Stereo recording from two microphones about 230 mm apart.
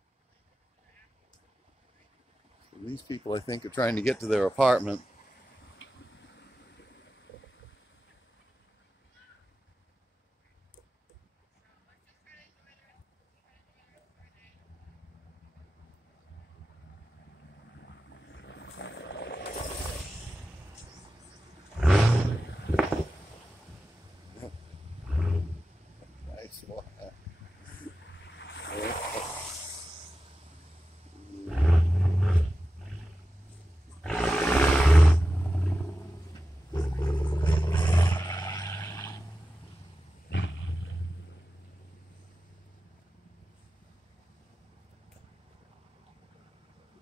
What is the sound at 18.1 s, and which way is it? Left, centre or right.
Vehicle, left.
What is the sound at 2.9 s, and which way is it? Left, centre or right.
Speech, left.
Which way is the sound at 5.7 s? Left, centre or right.
Left.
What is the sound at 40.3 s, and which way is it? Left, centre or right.
Roaring cats, left.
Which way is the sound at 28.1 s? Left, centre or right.
Left.